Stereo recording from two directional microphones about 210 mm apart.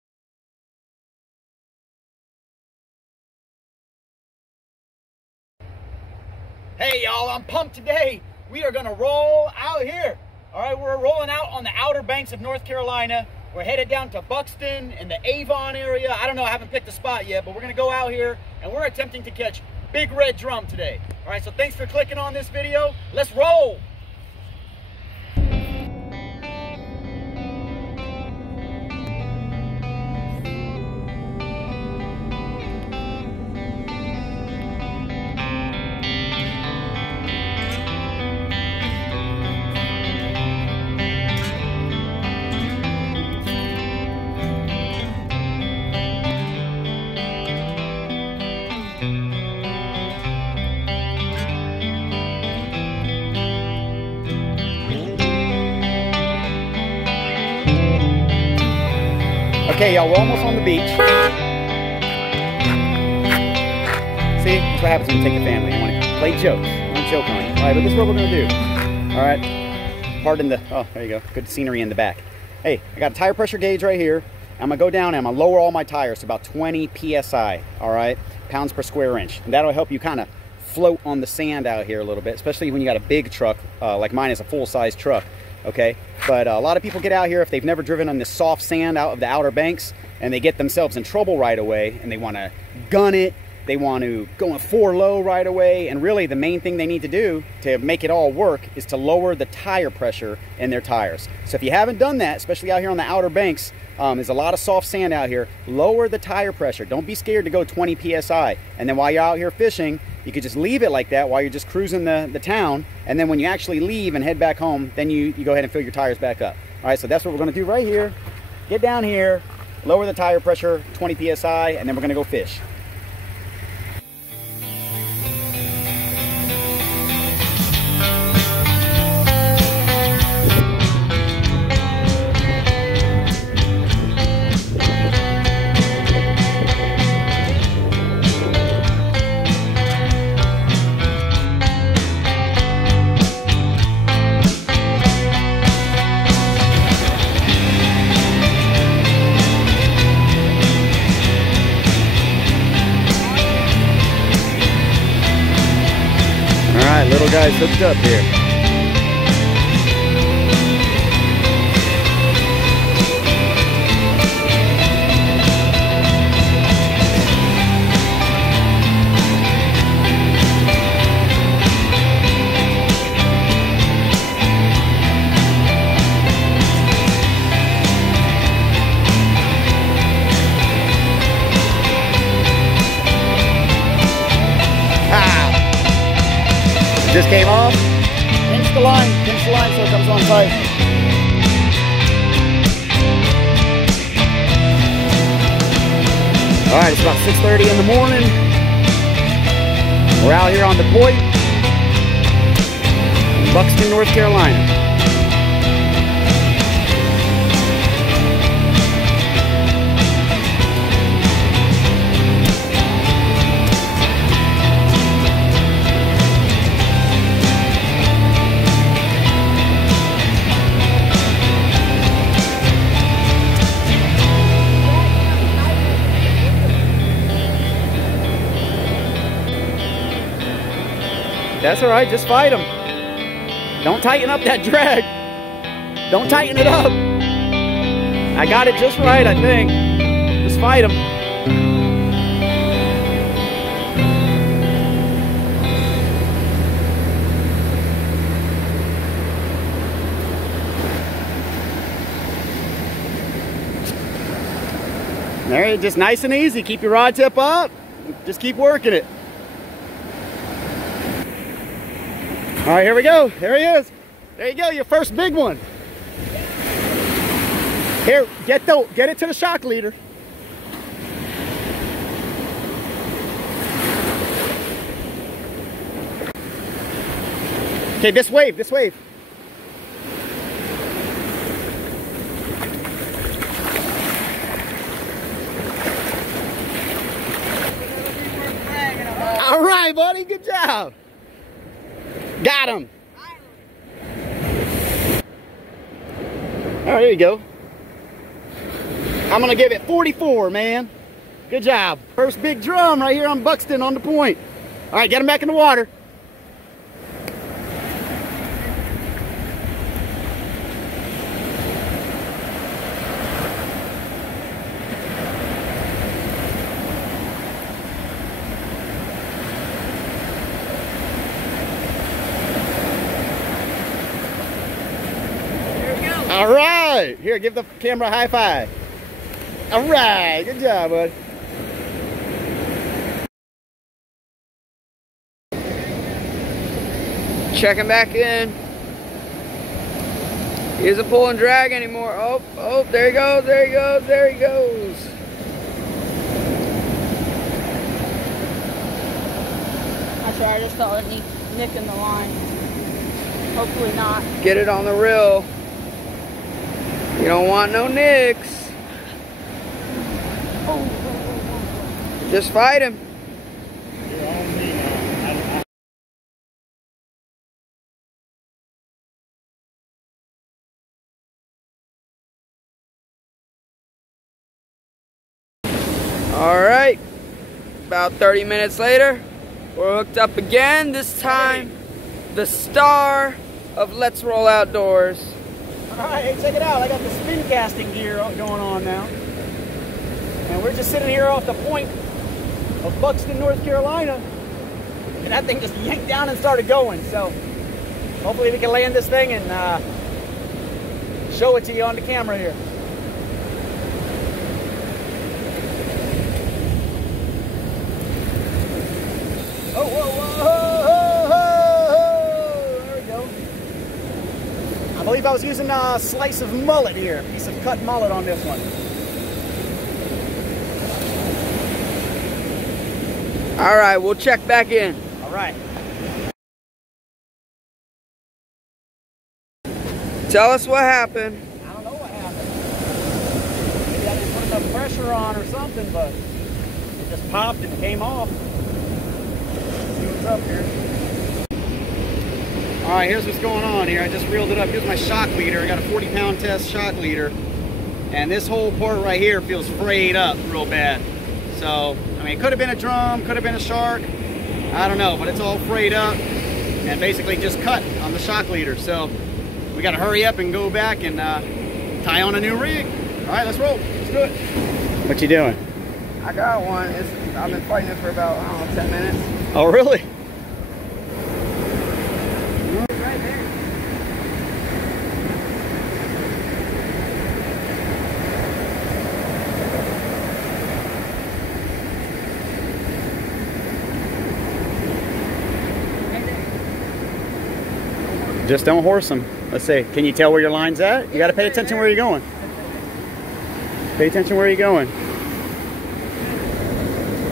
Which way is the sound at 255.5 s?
5° left (ahead or behind).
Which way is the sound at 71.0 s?
Centre (ahead or behind).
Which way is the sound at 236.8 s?
Centre (ahead or behind).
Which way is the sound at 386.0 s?
10° left (ahead or behind).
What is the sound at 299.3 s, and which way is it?
Speech, 5° right (ahead or behind).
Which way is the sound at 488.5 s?
5° right (ahead or behind).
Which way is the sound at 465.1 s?
5° right (ahead or behind).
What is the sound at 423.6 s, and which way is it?
Speech, centre (ahead or behind).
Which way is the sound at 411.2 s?
15° left (ahead or behind).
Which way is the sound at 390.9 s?
10° left (ahead or behind).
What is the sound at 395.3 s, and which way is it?
Speech, 15° left (ahead or behind).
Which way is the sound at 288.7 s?
Centre (ahead or behind).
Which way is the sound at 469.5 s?
Centre (ahead or behind).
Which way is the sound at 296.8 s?
5° right (ahead or behind).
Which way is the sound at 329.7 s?
5° right (ahead or behind).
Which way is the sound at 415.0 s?
15° left (ahead or behind).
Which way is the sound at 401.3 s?
15° left (ahead or behind).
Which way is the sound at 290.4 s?
10° left (ahead or behind).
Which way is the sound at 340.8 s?
Centre (ahead or behind).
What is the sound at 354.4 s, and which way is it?
Speech, centre (ahead or behind).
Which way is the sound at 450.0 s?
Centre (ahead or behind).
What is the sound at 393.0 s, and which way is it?
Speech, 5° left (ahead or behind).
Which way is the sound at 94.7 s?
Centre (ahead or behind).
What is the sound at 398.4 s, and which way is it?
Speech, 10° left (ahead or behind).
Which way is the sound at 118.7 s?
10° left (ahead or behind).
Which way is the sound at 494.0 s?
10° left (ahead or behind).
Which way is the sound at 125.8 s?
Centre (ahead or behind).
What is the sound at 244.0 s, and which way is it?
Music, centre (ahead or behind).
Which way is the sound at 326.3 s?
5° right (ahead or behind).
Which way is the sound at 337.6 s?
Centre (ahead or behind).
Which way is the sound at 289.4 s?
20° left (ahead or behind).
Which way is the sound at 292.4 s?
Centre (ahead or behind).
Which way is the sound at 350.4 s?
35° right (ahead or behind).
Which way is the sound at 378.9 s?
Centre (ahead or behind).